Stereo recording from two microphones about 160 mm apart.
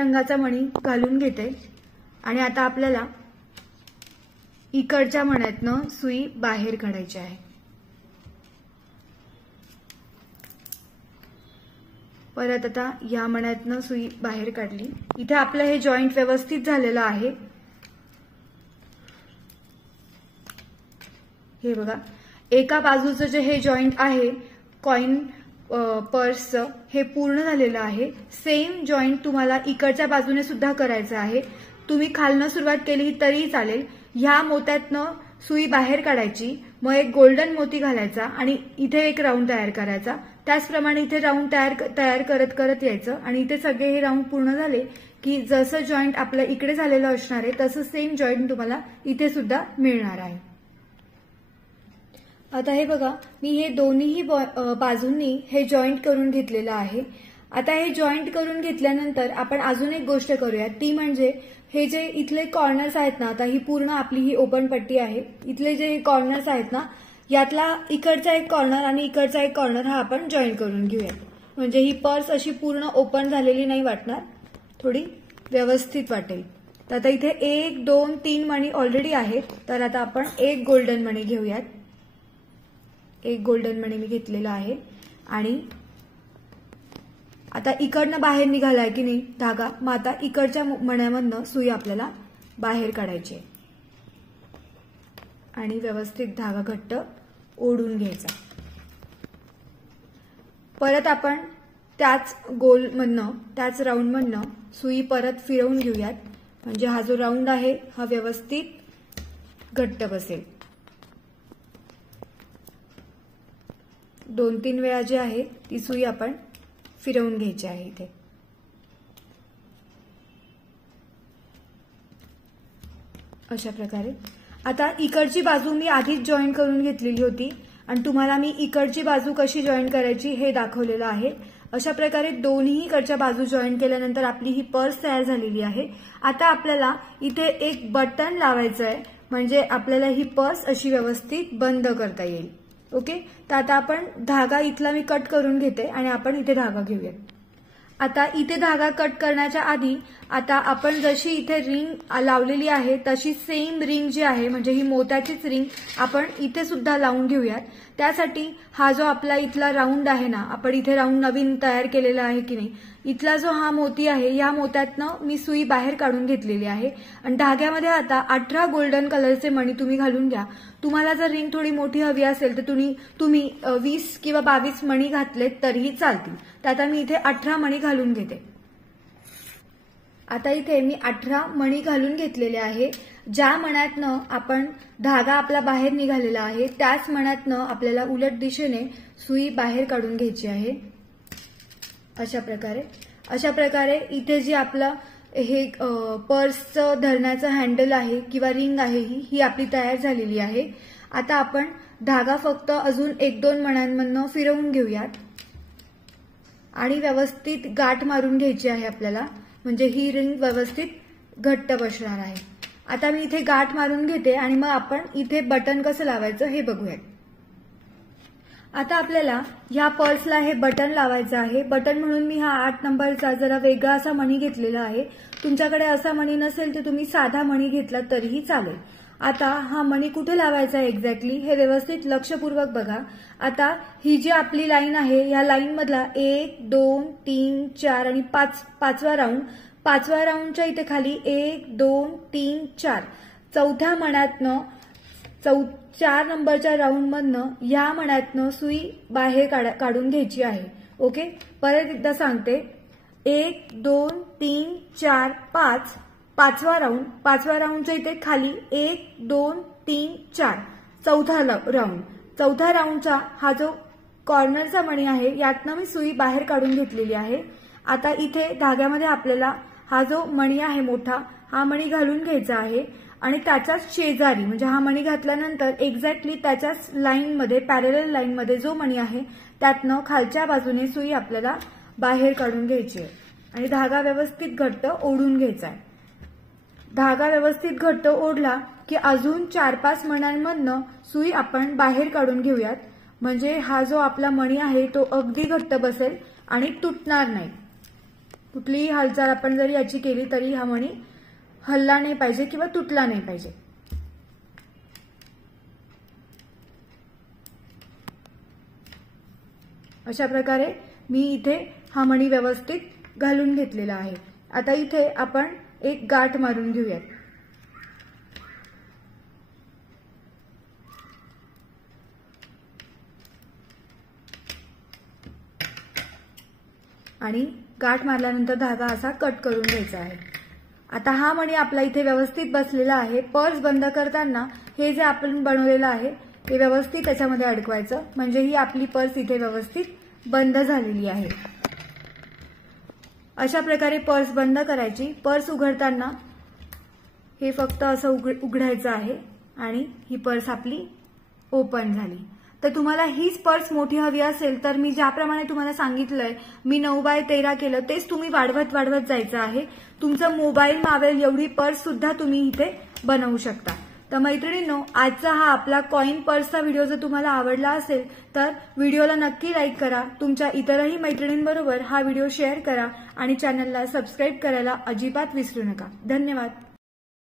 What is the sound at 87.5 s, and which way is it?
A woman's voice, 15° left (ahead or behind).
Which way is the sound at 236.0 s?
Centre (ahead or behind).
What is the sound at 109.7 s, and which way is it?
A woman's voice, 5° left (ahead or behind).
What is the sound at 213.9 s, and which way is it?
A woman's voice, 10° right (ahead or behind).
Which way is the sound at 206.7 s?
5° left (ahead or behind).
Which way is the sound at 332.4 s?
15° left (ahead or behind).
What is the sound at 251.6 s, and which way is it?
A woman's voice, 10° left (ahead or behind).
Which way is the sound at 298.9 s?
10° left (ahead or behind).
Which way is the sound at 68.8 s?
10° left (ahead or behind).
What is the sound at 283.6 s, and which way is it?
A woman's voice, 10° left (ahead or behind).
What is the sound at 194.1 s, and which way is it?
Speech, centre (ahead or behind).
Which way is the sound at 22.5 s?
5° left (ahead or behind).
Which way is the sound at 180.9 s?
Centre (ahead or behind).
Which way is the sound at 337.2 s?
15° left (ahead or behind).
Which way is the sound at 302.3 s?
10° left (ahead or behind).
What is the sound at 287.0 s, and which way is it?
A woman's voice, 10° left (ahead or behind).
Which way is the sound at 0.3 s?
Centre (ahead or behind).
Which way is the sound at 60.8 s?
10° left (ahead or behind).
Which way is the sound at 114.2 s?
10° left (ahead or behind).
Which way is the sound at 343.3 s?
10° left (ahead or behind).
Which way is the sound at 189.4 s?
10° left (ahead or behind).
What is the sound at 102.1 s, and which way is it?
A woman's voice, 10° left (ahead or behind).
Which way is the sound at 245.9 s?
10° left (ahead or behind).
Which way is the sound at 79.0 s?
Centre (ahead or behind).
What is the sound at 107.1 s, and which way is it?
A woman's voice, 5° left (ahead or behind).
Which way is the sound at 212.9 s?
5° left (ahead or behind).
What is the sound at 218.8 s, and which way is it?
A woman's voice, centre (ahead or behind).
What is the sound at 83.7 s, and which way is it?
A woman's voice, 15° left (ahead or behind).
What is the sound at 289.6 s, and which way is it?
A woman's voice, 15° left (ahead or behind).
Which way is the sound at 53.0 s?
5° left (ahead or behind).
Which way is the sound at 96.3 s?
10° left (ahead or behind).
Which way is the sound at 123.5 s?
10° left (ahead or behind).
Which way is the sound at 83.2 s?
5° left (ahead or behind).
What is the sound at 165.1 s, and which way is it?
A woman's voice, 10° left (ahead or behind).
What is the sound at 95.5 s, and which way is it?
A woman's voice, centre (ahead or behind).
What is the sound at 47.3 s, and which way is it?
A woman's voice, 15° left (ahead or behind).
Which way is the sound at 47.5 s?
Centre (ahead or behind).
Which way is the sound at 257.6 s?
15° left (ahead or behind).